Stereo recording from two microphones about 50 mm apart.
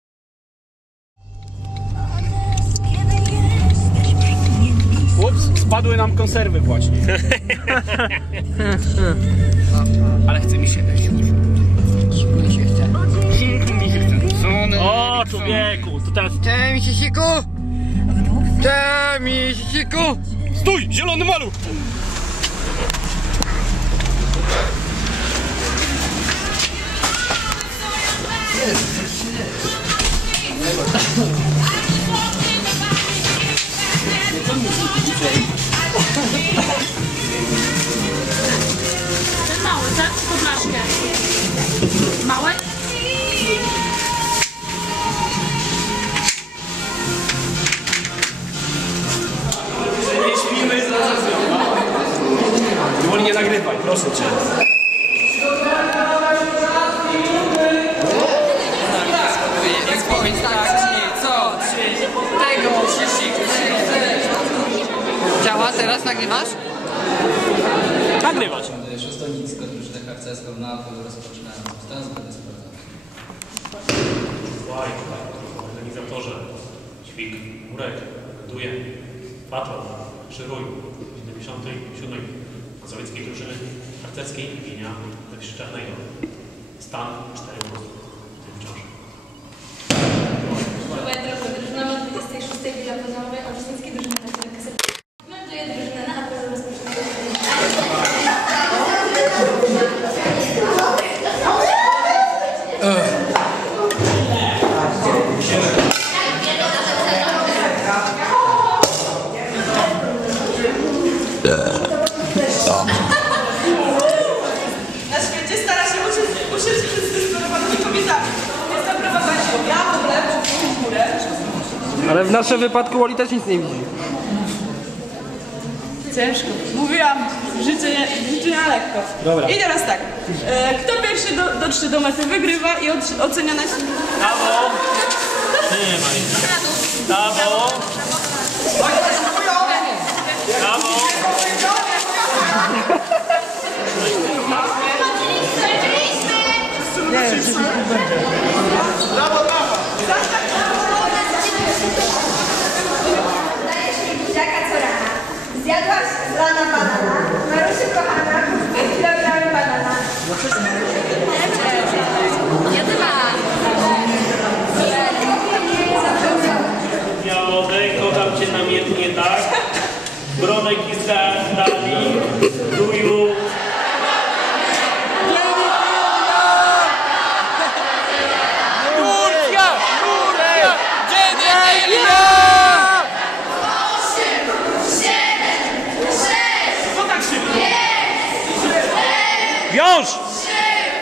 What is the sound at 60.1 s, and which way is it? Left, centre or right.
Music, left.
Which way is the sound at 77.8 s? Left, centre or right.
Centre.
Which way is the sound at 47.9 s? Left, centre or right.
Centre.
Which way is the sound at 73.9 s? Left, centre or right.
Centre.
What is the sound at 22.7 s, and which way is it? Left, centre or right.
Vehicle, centre.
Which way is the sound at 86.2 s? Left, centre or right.
Centre.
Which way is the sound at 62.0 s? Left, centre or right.
Centre.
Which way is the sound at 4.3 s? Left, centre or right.
Left.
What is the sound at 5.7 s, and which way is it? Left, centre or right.
Speech, left.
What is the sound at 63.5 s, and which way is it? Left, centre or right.
Chatter, centre.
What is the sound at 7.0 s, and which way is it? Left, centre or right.
Speech, centre.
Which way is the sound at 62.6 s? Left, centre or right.
Centre.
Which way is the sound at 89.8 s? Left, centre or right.
Centre.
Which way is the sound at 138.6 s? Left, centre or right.
Centre.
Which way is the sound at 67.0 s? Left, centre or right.
Centre.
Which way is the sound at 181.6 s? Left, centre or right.
Centre.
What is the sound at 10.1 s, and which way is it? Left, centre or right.
Speech, left.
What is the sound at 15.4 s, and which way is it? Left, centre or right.
Speech, right.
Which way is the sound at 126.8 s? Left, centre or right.
Left.